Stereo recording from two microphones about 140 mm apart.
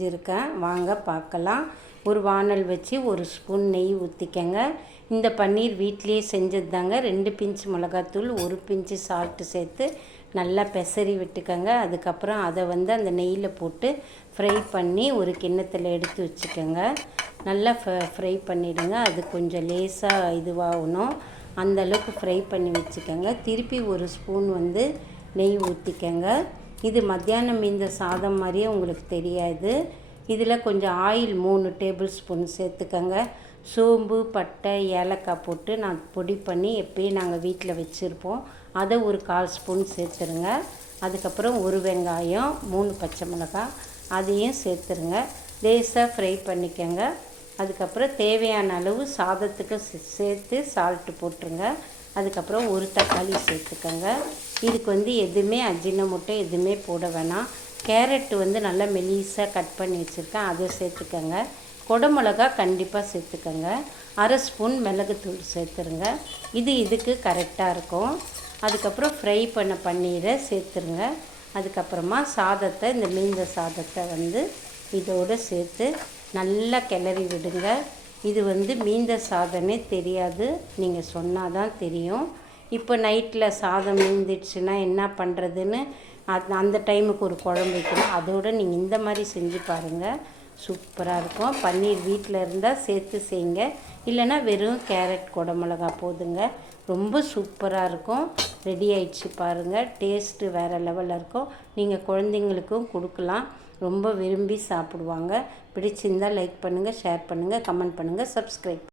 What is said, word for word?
இருக்கேன். வாங்க பார்க்கலாம். ஒரு வானல் வச்சு ஒரு ஸ்பூன் நெய் ஊற்றிக்கங்க. இந்த பன்னீர் வீட்டிலேயே செஞ்சது தாங்க. ரெண்டு பிஞ்சு மிளகாத்தூள், ஒரு பிஞ்சு சால்ட்டு சேர்த்து நல்லா பெசரி விட்டுக்கங்க. அதுக்கப்புறம் அதை வந்து அந்த நெய்யில் போட்டு ஃப்ரை பண்ணி ஒரு கிண்ணத்தில் எடுத்து வச்சுக்கோங்க. நல்லா ஃப்ரை பண்ணிவிடுங்க. அது கொஞ்சம் லேசாக இதுவாகணும், அந்தளவுக்கு ஃப்ரை பண்ணி வச்சுக்கோங்க. திருப்பி ஒரு ஸ்பூன் வந்து நெய் ஊற்றிக்கங்க. இது மத்தியானம் இந்த சாதம் மாதிரியே உங்களுக்கு தெரியாது. இதில் கொஞ்சம் ஆயில் மூணு டேபிள் ஸ்பூன் சேர்த்துக்கங்க. சோம்பு, பட்டை, ஏலக்காய் போட்டு நான் பொடி பண்ணி எப்பயும் நாங்கள் வீட்டில் வச்சுருப்போம். அதை ஒரு கால் ஸ்பூன் சேர்த்துருங்க. அதுக்கப்புறம் ஒரு வெங்காயம், மூணு பச்சை மிளகாய் அதையும் சேர்த்துருங்க. லேசாக ஃப்ரை பண்ணிக்கங்க. அதுக்கப்புறம் தேவையான அளவு சாதத்துக்கு சேர்த்து சால்ட்டு போட்டுருங்க. அதுக்கப்புறம் ஒரு தக்காளி சேர்த்துக்கங்க. இதுக்கு வந்து எதுவுமே அஜினமோட்டோ எதுவுமே போட வேணாம். கேரட்டு வந்து நல்லா மெலிசாக கட் பண்ணி வச்சுருக்கேன், அதை சேர்த்துக்கங்க. குடமிளகா கண்டிப்பாக சேர்த்துக்கங்க. அரை ஸ்பூன் மிளகுத்தூள் சேர்த்துருங்க. இது இதுக்கு கரெக்டாக இருக்கும். அதுக்கப்புறம் ஃப்ரை பண்ண பன்னீரை சேர்த்துருங்க. அதுக்கப்புறமா சாதத்தை, இந்த மீந்த சாதத்தை வந்து இதோடு சேர்த்து நல்லா கிளறி விடுங்க. இது வந்து மீந்த சாதமே தெரியாது, நீங்கள் சொன்னால் தான் தெரியும். இப்போ நைட்டில் சாதம் மீந்துடுச்சுன்னா என்ன பண்ணுறதுன்னு அது அந்த டைமுக்கு ஒரு குழம்பு வைக்கணும். அதோடு நீங்கள் இந்த மாதிரி செஞ்சு பாருங்கள், சூப்பராக இருக்கும். பன்னீர் வீட்டில் இருந்தால் சேர்த்து செய்யுங்க, இல்லைன்னா வெறும் கேரட் குடமிளகா போதுங்க. ரொம்ப சூப்பராக இருக்கும். ரெடி ஆயிடுச்சு பாருங்கள். டேஸ்ட்டு வேறு லெவலில் இருக்கும். நீங்கள் குழந்தைங்களுக்கும் கொடுக்கலாம், ரொம்ப விரும்பி சாப்பிடுவாங்க. பிடிச்சிருந்தால் லைக் பண்ணுங்கள், ஷேர் பண்ணுங்கள், கமெண்ட் பண்ணுங்கள், சப்ஸ்கிரைப்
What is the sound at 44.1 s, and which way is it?
Frying, 5° right (ahead or behind).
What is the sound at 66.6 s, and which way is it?
Sizzle, 5° right (ahead or behind).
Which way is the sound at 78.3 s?
5° right (ahead or behind).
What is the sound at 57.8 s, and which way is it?
Speech, 5° right (ahead or behind).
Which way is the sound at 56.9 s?
20° right (ahead or behind).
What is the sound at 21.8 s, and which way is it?
Dishes, 15° right (ahead or behind).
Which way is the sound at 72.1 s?
10° right (ahead or behind).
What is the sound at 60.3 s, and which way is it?
Frying, 10° right (ahead or behind).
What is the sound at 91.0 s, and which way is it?
Speech, 10° right (ahead or behind).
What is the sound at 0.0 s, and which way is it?
A woman's voice, 20° right (ahead or behind).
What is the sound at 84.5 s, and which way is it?
A woman's voice, 10° right (ahead or behind).